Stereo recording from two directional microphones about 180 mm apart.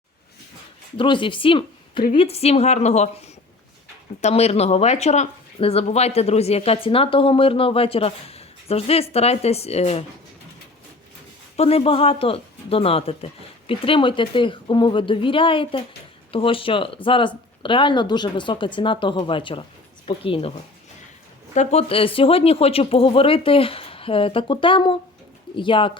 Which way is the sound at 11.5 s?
35° left (ahead or behind).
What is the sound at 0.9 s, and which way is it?
Speech, 25° left (ahead or behind).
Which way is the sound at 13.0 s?
30° left (ahead or behind).